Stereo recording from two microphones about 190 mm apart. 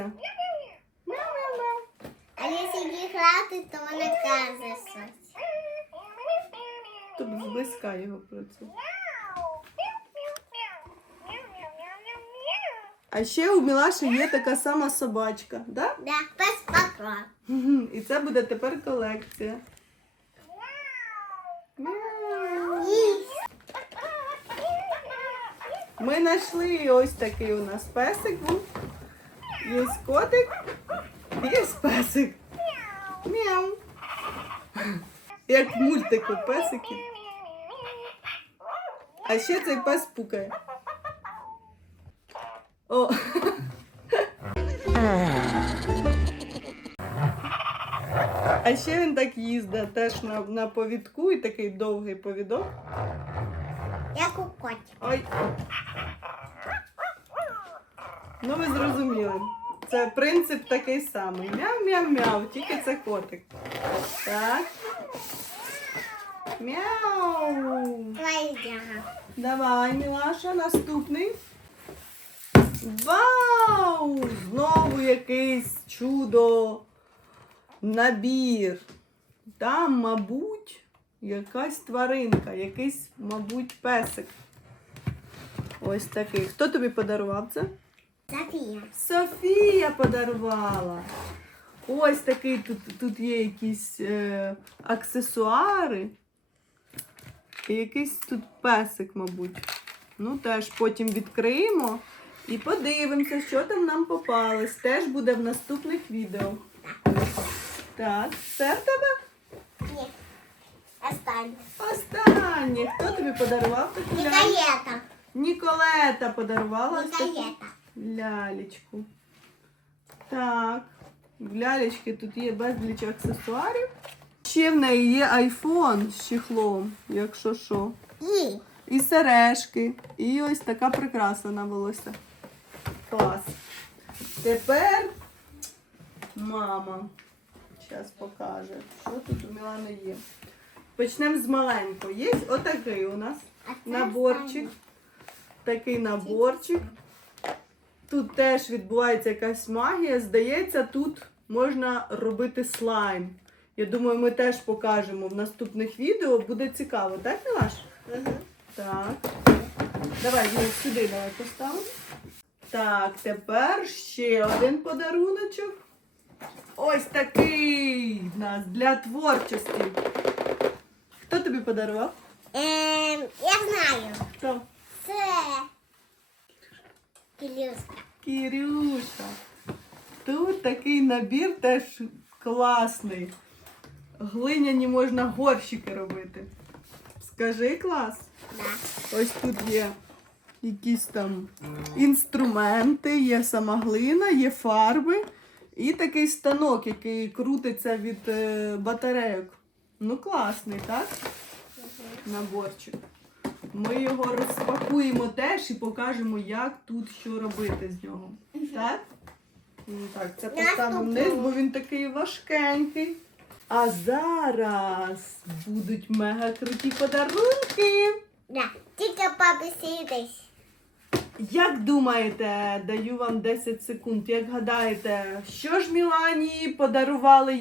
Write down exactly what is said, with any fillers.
А якщо їх грати, то вона каже щось. Тобто зблизька його працює. А ще у Мілаші є така сама собачка, да? Да, пес Пако. І це буде тепер колекція. Ми знайшли ось такий у нас песик. Є котик, є песик. Мяу. Як в мультику песики. А ще цей пес пукає. О. А ще він так їздить теж на, на повідку і такий довгий повідок. Як у котика. Ой. Ну ви зрозуміли. Це принцип такий самий. Мяу-мяу-мяу, тільки це котик. Так. Мяу. Давай, Мілаша, наступний. Вау! Знову якийсь чудо набір. Там, мабуть, якась тваринка, якийсь, мабуть, песик. Ось такий. Хто тобі подарував це? Софія. Софія подарувала. Ось такий, тут, тут є якісь е, аксесуари. І якийсь тут песик, мабуть. Ну, теж потім відкриємо. І подивимося, що там нам попалось. Теж буде в наступних відео. Так, все в тебе? Ні. Останнє. Останнє. Хто тобі подарував таку ляльку? Ніколета. Ніколета подарувала Ніколета. Лялечку. Так. В лялечки тут є безліч аксесуарів. Ще в неї є айфон з чехлом, якщо що. І? І сережки. І ось така прикраса на волосся. Клас. Тепер мама. Зараз покаже, що тут у Мілани є. Почнемо з маленького. Є отакий у нас наборчик. Такий наборчик. Тут теж відбувається якась магія. Здається, тут можна робити слайм. Я думаю, ми теж покажемо в наступних відео. Буде цікаво, так, Мілаш? Угу. Так. Давай, ми сюди давай поставимо. Так, тепер ще один подаруночок. Ось такий в нас для творчості. Хто тобі подарував? Ем, я знаю. Хто? Це Кирюшка. Кирюша. Тут такий набір теж класний. Глиняні можна горщики робити. Скажи, клас? Да. Ось тут є якісь там інструменти, є сама глина, є фарби і такий станок, який крутиться від е, батарейок. Ну, класний, так? Угу. Наборчик. Ми його розпакуємо теж і покажемо, як тут що робити з нього. Угу. Так? Ну, так, це поставимо вниз, бо він такий важкенький. А зараз будуть мега круті подарунки. Да, тільки папі сидиш. Як думаєте, даю вам десять секунд, як гадаєте, що ж Мілані подарували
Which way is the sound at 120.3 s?
Centre (ahead or behind).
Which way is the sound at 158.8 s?
Centre (ahead or behind).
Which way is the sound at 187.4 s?
10° left (ahead or behind).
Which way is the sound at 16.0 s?
Centre (ahead or behind).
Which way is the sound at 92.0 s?
5° left (ahead or behind).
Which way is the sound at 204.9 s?
5° left (ahead or behind).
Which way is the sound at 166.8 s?
5° left (ahead or behind).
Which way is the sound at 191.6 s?
Centre (ahead or behind).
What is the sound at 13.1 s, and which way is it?
Speech, 15° left (ahead or behind).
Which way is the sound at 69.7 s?
Centre (ahead or behind).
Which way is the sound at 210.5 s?
Centre (ahead or behind).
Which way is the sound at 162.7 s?
10° left (ahead or behind).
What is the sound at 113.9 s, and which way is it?
Children playing, centre (ahead or behind).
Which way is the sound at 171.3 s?
5° left (ahead or behind).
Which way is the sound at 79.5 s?
5° left (ahead or behind).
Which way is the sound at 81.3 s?
10° left (ahead or behind).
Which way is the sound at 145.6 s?
15° left (ahead or behind).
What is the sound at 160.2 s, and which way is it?
A child's voice, centre (ahead or behind).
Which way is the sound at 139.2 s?
Centre (ahead or behind).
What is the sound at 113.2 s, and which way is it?
Speech, centre (ahead or behind).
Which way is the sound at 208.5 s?
Centre (ahead or behind).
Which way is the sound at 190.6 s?
15° left (ahead or behind).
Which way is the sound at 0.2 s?
5° left (ahead or behind).